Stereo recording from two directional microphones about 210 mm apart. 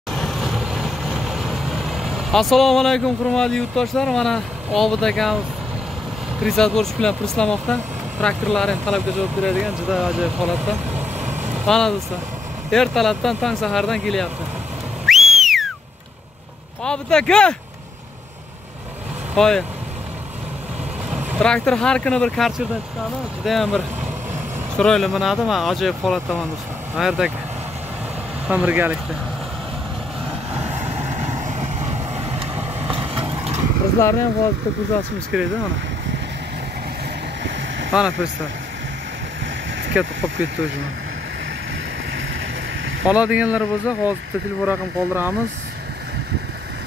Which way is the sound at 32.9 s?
25° right (ahead or behind).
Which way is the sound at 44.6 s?
10° right (ahead or behind).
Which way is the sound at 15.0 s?
Centre (ahead or behind).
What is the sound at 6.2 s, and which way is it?
Speech, centre (ahead or behind).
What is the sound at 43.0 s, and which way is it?
Speech, 5° right (ahead or behind).